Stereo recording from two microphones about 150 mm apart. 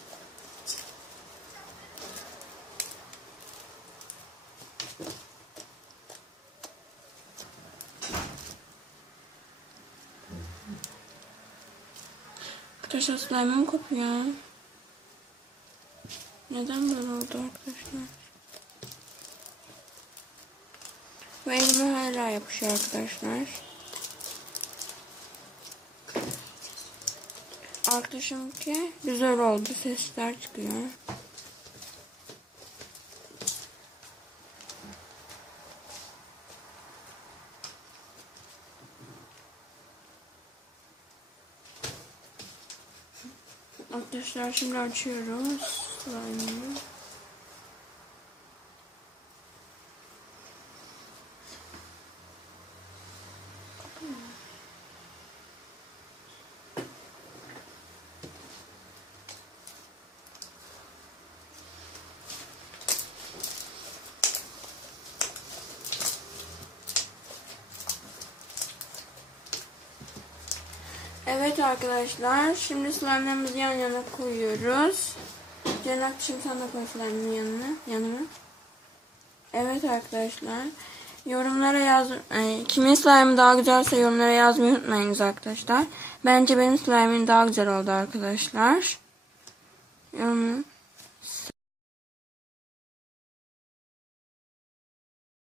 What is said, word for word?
Arkadaşlar slime'ım kopuyor. Neden böyle oldu arkadaşlar? Bu elime hala yapışıyor arkadaşlar. Arkadaşımki güzel oldu. Sesler çıkıyor. Arkadaşlar şimdi açıyoruz slime'ı. Evet arkadaşlar, şimdi slime'larımızı yan yana koyuyoruz. Cenab şimdi sen de koy slime'ın yanına, yanına. Evet arkadaşlar, yorumlara yaz, yani kimin slime'ı daha güzelse yorumlara yazmayı unutmayınız arkadaşlar. Bence benim slime'ım daha güzel oldu arkadaşlar. Yorum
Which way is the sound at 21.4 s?
Centre (ahead or behind).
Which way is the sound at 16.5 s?
30° right (ahead or behind).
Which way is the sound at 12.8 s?
40° right (ahead or behind).